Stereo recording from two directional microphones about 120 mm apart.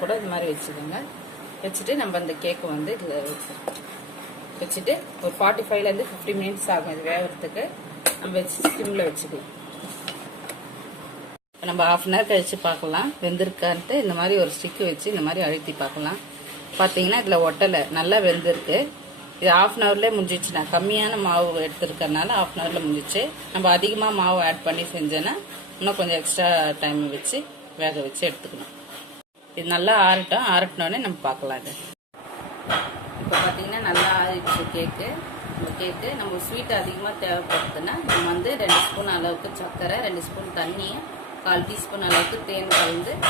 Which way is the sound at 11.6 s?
40° right (ahead or behind).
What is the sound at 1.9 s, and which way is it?
Speech, 65° left (ahead or behind).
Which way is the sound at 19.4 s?
35° right (ahead or behind).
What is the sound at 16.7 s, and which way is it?
Speech, 35° right (ahead or behind).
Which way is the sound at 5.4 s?
60° left (ahead or behind).